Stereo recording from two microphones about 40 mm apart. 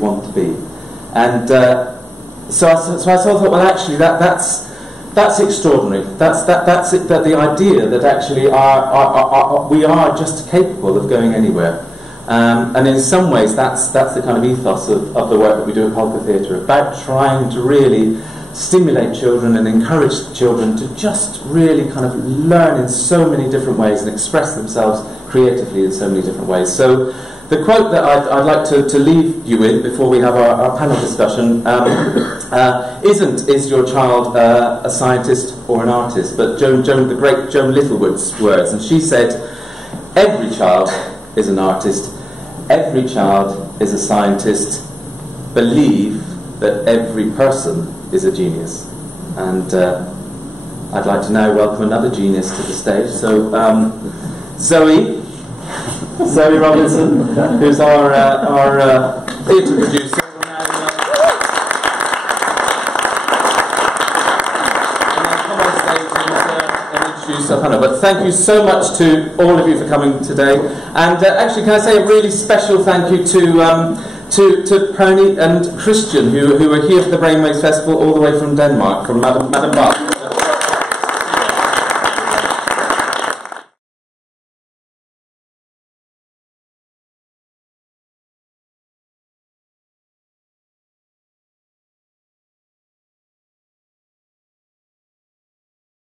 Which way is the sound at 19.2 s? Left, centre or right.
Centre.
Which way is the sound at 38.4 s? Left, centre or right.
Centre.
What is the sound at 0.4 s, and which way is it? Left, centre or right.
A man's voice, centre.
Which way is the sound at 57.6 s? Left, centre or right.
Centre.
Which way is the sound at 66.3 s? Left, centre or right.
Right.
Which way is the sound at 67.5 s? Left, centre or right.
Centre.